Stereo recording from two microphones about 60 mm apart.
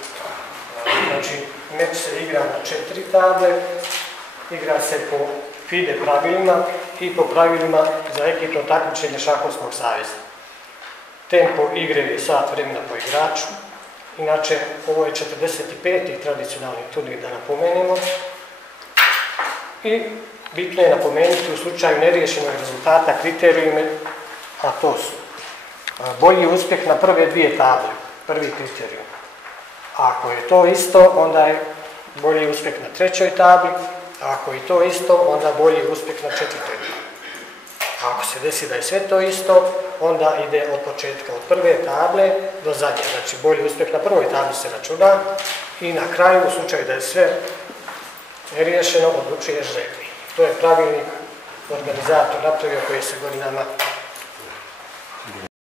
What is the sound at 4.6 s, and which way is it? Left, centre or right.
Speech, right.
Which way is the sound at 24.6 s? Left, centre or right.
Left.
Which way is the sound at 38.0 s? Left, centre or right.
Centre.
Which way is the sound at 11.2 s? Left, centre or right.
Centre.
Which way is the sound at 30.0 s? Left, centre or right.
Left.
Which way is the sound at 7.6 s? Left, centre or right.
Centre.